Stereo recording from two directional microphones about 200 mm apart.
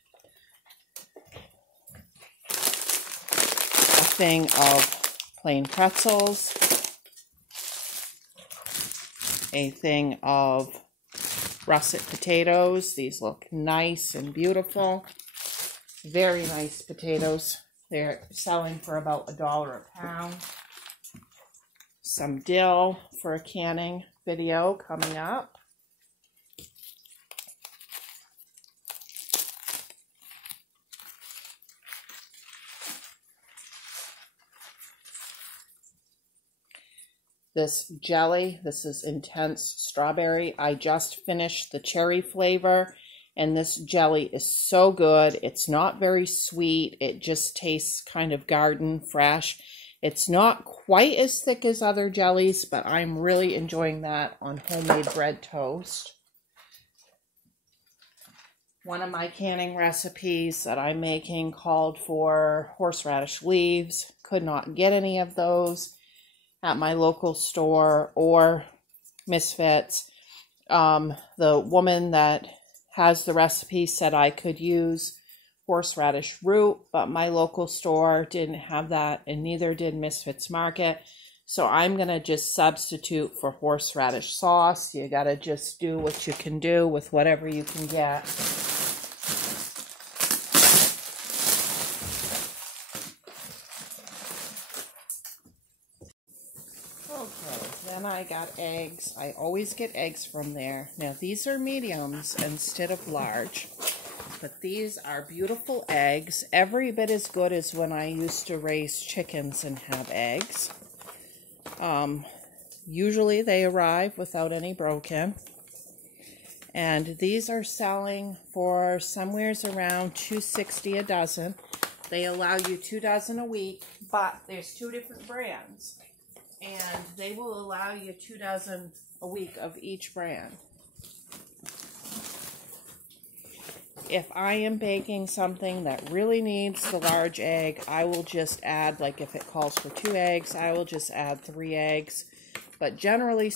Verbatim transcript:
a thing of plain pretzels, a thing of russet potatoes. These look nice and beautiful. Very nice potatoes. They're selling for about a dollar a pound. Some dill for a canning video coming up. This jelly, this is Intense Strawberry. I just finished the cherry flavor, and this jelly is so good. It's not very sweet. It just tastes kind of garden fresh. It's not quite as thick as other jellies, but I'm really enjoying that on homemade bread toast. One of my canning recipes that I'm making called for horseradish leaves. Could not get any of those at my local store or Misfits. Um, the woman that has the recipe said I could use horseradish root, but my local store didn't have that, and neither did Misfits Market. So I'm going to just substitute for horseradish sauce. You got to just do what you can do with whatever you can get. Then I got eggs. I always get eggs from there. Now these are mediums instead of large, but these are beautiful eggs. Every bit as good as when I used to raise chickens and have eggs. Um, usually they arrive without any broken. And these are selling for somewheres around two sixty a dozen. They allow you two dozen a week, but there's two different brands. And they will allow you two dozen a week of each brand. If I am baking something that really needs the large egg, I will just add, like if it calls for two eggs, I will just add three eggs. But generally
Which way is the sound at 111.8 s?
35° left (ahead or behind).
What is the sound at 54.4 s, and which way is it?
Speech, 40° right (ahead or behind).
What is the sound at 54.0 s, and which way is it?
Speech, 25° right (ahead or behind).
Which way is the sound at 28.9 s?
35° left (ahead or behind).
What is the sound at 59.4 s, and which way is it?
A woman's voice, 45° left (ahead or behind).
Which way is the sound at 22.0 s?
45° left (ahead or behind).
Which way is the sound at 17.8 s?
50° left (ahead or behind).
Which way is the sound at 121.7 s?
15° left (ahead or behind).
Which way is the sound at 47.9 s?
25° left (ahead or behind).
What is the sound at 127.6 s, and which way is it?
Speech, 10° right (ahead or behind).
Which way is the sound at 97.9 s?
30° left (ahead or behind).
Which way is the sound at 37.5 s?
25° left (ahead or behind).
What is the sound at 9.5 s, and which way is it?
Speech, 40° left (ahead or behind).